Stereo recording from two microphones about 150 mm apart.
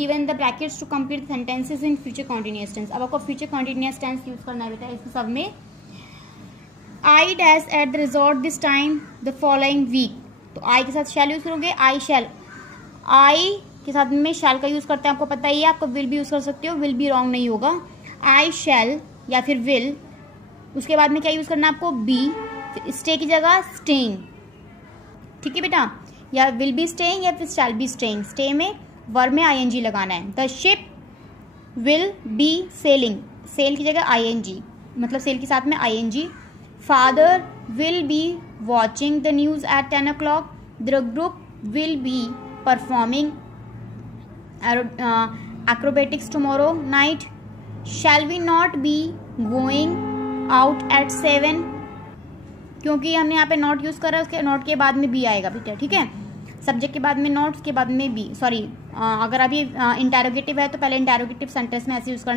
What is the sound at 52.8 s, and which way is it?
A woman's voice, 35° right (ahead or behind).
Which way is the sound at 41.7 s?
35° right (ahead or behind).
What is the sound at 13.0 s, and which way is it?
A woman's voice, 40° right (ahead or behind).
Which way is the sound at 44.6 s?
35° right (ahead or behind).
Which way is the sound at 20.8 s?
50° right (ahead or behind).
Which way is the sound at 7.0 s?
60° right (ahead or behind).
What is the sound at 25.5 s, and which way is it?
A woman's voice, 45° right (ahead or behind).